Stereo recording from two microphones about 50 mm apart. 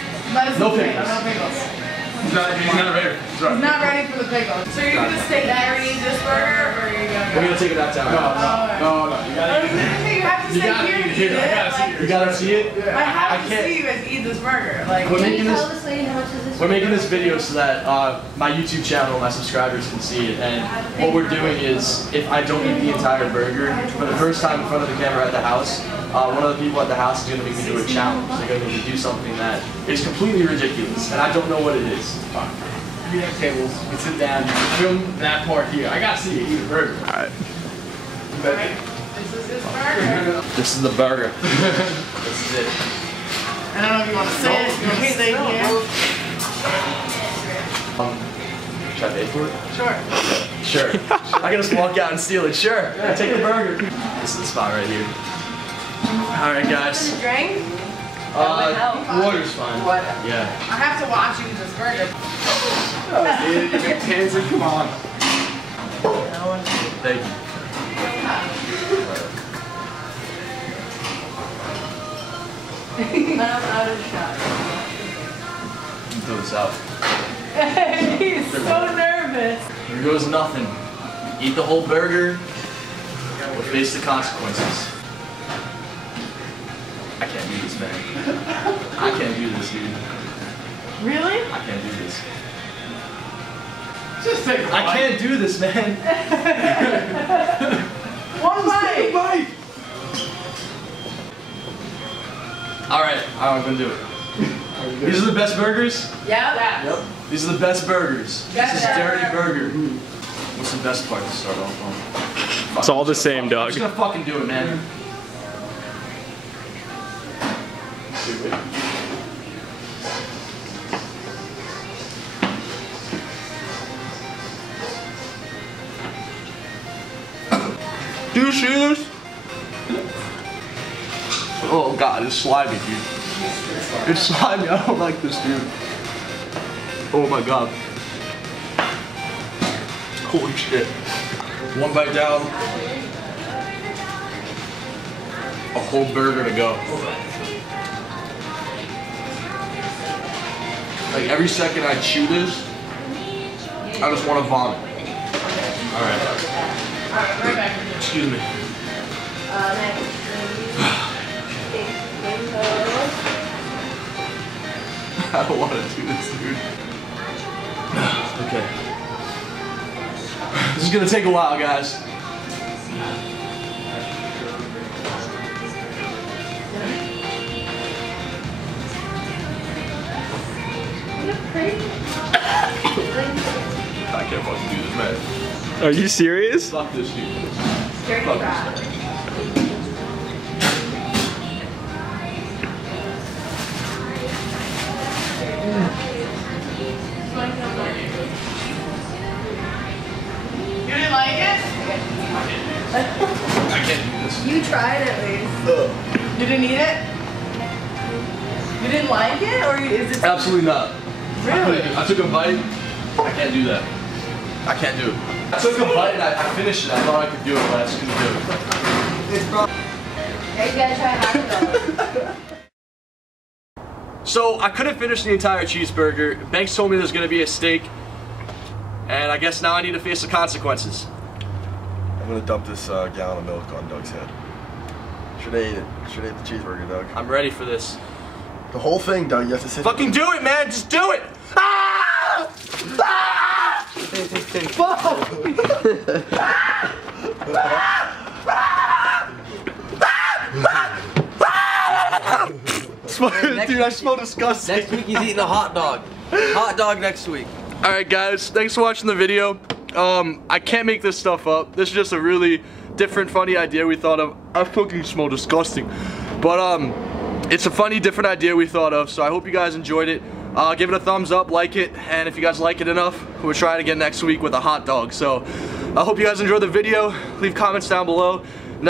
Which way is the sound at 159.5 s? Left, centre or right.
Centre.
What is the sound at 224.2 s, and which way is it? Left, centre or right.
A man's voice, centre.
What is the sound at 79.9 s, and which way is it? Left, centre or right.
Speech, centre.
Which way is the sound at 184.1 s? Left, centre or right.
Centre.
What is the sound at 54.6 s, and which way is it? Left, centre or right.
A man's voice, centre.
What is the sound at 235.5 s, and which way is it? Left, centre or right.
A man's voice, centre.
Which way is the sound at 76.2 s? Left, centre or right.
Centre.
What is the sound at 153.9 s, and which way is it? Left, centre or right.
A man's voice, centre.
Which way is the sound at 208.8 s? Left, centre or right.
Centre.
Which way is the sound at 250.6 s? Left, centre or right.
Centre.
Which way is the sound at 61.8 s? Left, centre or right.
Centre.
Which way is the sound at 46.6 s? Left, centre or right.
Centre.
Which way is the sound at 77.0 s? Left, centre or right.
Centre.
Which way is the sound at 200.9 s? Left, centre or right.
Centre.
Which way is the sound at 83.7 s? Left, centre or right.
Centre.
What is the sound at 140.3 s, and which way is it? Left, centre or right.
A man's voice, centre.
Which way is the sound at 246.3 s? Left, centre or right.
Centre.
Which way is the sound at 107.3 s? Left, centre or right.
Centre.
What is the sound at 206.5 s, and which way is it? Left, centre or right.
A woman's voice, centre.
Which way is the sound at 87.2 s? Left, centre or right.
Centre.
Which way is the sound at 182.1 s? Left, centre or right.
Centre.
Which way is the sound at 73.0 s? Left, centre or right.
Centre.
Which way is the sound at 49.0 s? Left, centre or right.
Centre.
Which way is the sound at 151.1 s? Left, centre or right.
Centre.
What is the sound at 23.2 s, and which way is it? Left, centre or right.
Speech, centre.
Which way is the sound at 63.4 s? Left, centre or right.
Centre.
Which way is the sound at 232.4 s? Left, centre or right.
Centre.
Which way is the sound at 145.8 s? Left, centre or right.
Centre.